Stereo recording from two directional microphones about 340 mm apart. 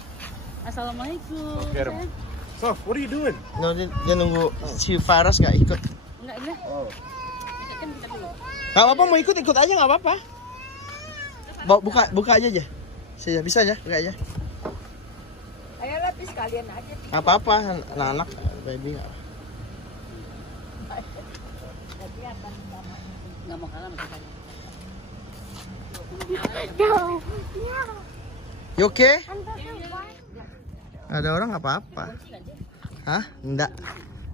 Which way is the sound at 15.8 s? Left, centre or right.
Left.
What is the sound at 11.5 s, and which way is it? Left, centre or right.
Speech, centre.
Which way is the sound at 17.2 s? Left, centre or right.
Centre.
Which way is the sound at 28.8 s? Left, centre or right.
Centre.